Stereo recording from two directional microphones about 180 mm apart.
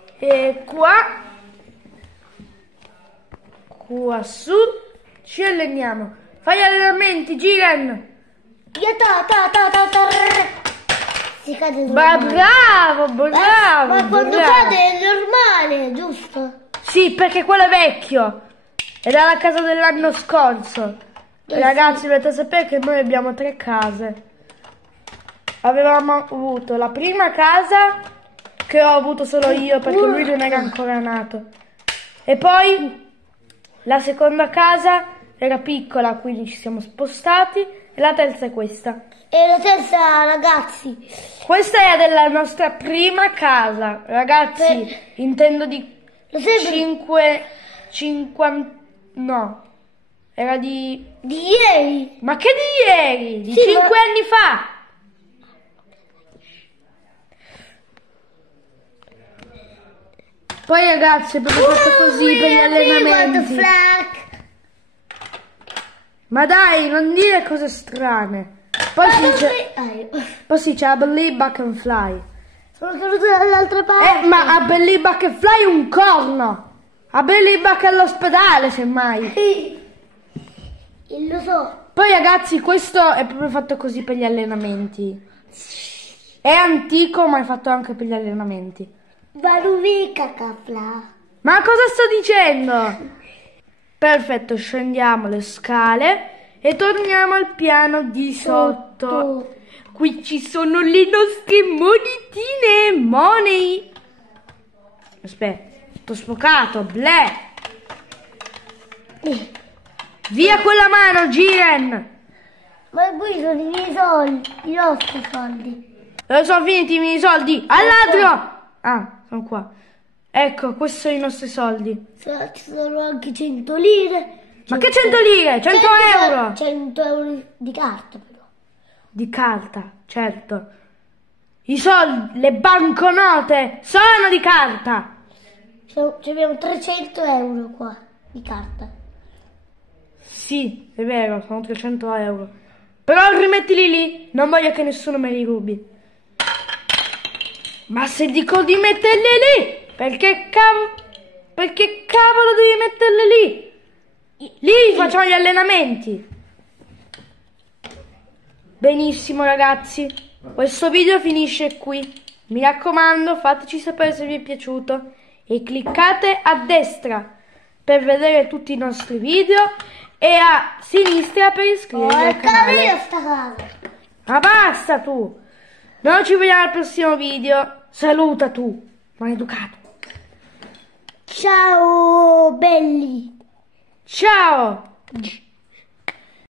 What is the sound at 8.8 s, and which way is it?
Speech, 35° left (ahead or behind).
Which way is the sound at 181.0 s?
35° left (ahead or behind).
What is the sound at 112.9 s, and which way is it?
A child's voice, 20° left (ahead or behind).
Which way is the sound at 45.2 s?
5° right (ahead or behind).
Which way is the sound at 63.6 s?
45° left (ahead or behind).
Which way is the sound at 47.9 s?
5° right (ahead or behind).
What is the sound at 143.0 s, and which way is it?
Speech, 5° right (ahead or behind).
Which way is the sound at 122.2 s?
40° left (ahead or behind).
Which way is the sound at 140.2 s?
10° left (ahead or behind).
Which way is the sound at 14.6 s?
35° left (ahead or behind).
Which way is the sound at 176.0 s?
Centre (ahead or behind).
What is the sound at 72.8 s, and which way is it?
A woman's voice, 20° left (ahead or behind).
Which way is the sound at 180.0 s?
50° left (ahead or behind).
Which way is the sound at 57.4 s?
10° right (ahead or behind).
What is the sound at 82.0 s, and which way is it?
A woman's voice, 20° right (ahead or behind).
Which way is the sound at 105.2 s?
5° left (ahead or behind).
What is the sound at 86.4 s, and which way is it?
A woman's voice, 15° right (ahead or behind).